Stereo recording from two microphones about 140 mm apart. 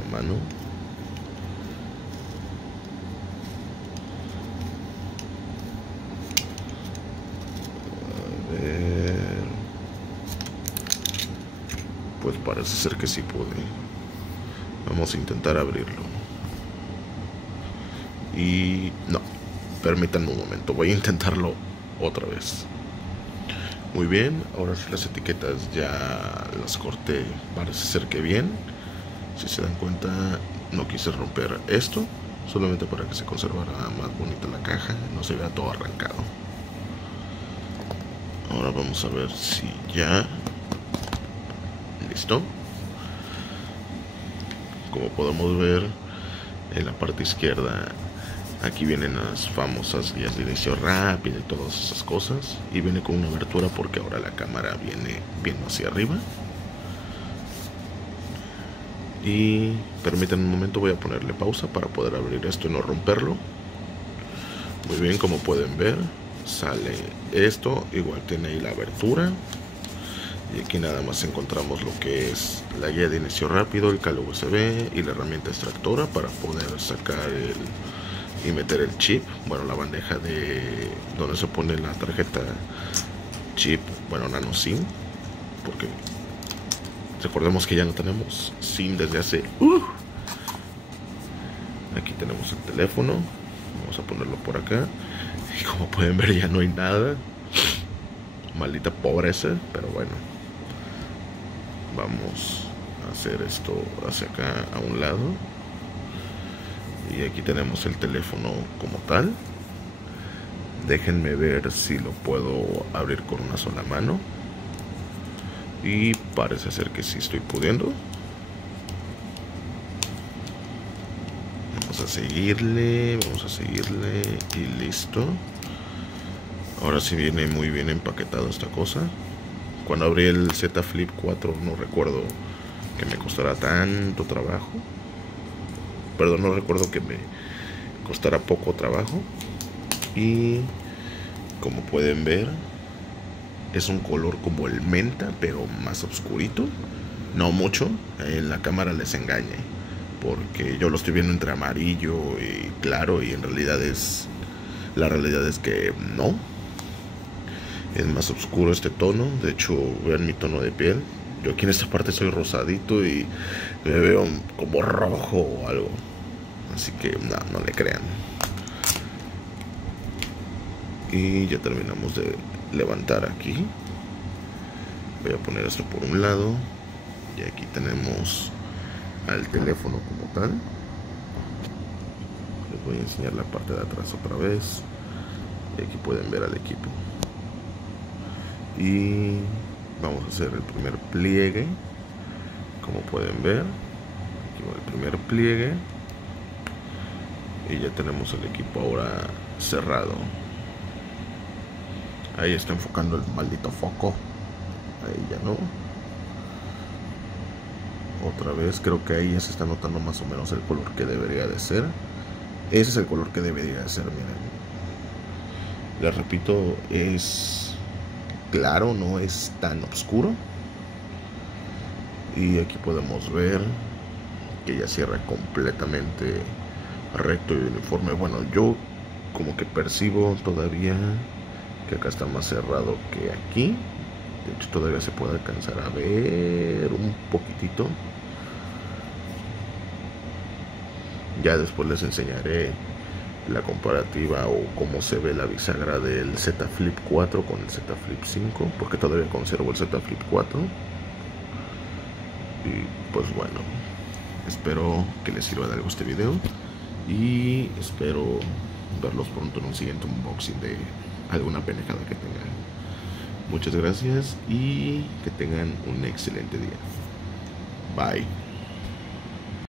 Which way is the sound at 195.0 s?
10° right (ahead or behind).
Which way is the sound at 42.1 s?
10° right (ahead or behind).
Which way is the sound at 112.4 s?
10° right (ahead or behind).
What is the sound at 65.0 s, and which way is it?
Speech, 5° right (ahead or behind).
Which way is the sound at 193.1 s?
15° right (ahead or behind).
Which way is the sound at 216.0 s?
35° right (ahead or behind).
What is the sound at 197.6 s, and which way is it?
Speech, 15° right (ahead or behind).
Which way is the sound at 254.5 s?
10° right (ahead or behind).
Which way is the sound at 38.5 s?
5° right (ahead or behind).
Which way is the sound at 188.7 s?
15° right (ahead or behind).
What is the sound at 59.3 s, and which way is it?
Speech, 10° right (ahead or behind).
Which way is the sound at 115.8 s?
10° right (ahead or behind).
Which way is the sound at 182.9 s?
15° right (ahead or behind).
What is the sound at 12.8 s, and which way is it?
Speech, centre (ahead or behind).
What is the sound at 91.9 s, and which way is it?
Speech, 10° right (ahead or behind).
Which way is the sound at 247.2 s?
15° right (ahead or behind).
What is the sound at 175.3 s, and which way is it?
Speech, 15° right (ahead or behind).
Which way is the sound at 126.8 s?
Centre (ahead or behind).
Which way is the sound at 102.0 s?
20° right (ahead or behind).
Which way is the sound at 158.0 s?
5° right (ahead or behind).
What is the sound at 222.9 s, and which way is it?
Speech, 10° right (ahead or behind).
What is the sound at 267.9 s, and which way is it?
Speech, centre (ahead or behind).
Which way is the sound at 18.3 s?
5° right (ahead or behind).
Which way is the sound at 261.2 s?
Centre (ahead or behind).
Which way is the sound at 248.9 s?
15° right (ahead or behind).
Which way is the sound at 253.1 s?
10° right (ahead or behind).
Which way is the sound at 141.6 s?
Centre (ahead or behind).